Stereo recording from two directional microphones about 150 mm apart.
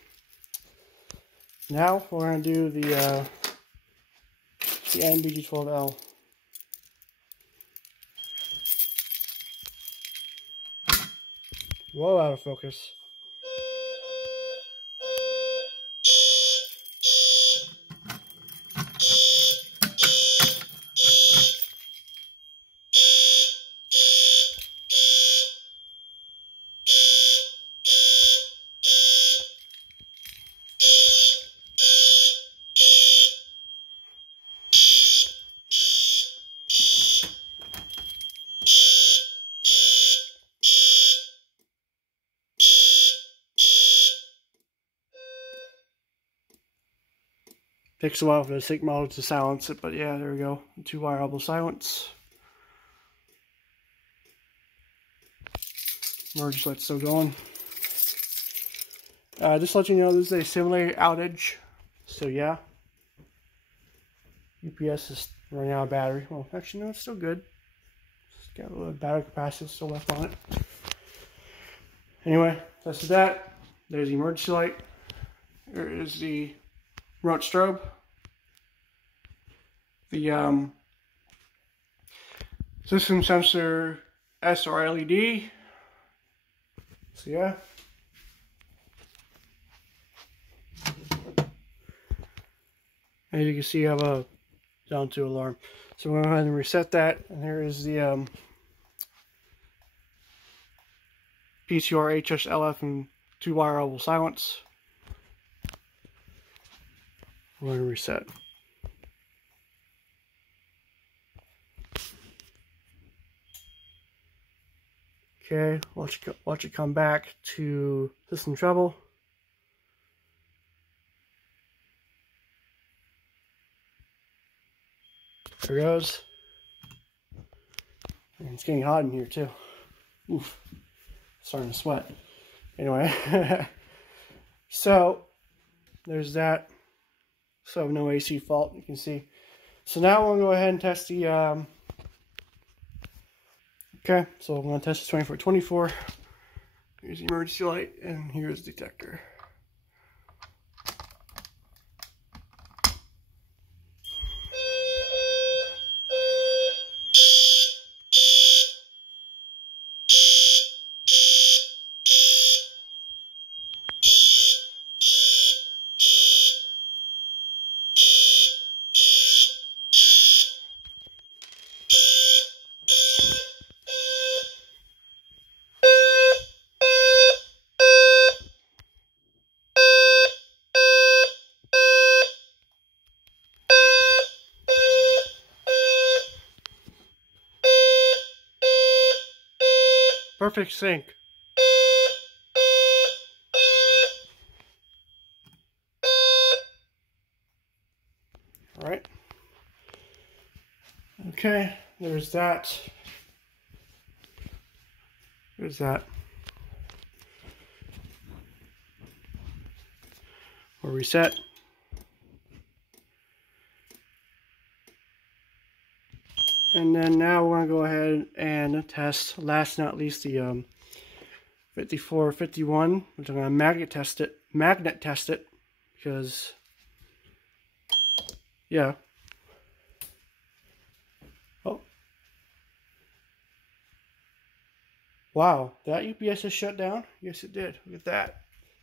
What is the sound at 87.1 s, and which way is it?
Speech, 5° left (ahead or behind).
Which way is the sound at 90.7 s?
50° left (ahead or behind).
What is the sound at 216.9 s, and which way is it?
Speech, 15° left (ahead or behind).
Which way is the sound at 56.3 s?
5° left (ahead or behind).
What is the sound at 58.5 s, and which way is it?
Coin, 50° left (ahead or behind).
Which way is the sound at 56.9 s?
25° left (ahead or behind).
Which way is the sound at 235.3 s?
15° left (ahead or behind).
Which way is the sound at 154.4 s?
90° left.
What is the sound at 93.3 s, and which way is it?
Speech, 10° left (ahead or behind).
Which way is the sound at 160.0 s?
Centre (ahead or behind).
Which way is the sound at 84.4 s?
10° left (ahead or behind).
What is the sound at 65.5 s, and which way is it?
Speech, 15° left (ahead or behind).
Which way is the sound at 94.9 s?
10° right (ahead or behind).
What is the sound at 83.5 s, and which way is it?
Speech, 10° right (ahead or behind).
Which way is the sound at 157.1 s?
Centre (ahead or behind).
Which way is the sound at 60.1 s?
25° left (ahead or behind).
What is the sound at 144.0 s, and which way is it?
Speech, 15° left (ahead or behind).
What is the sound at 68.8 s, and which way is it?
Speech, 5° right (ahead or behind).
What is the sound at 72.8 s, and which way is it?
Speech, 15° left (ahead or behind).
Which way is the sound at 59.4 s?
50° left (ahead or behind).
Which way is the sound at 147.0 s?
15° left (ahead or behind).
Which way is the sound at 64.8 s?
5° right (ahead or behind).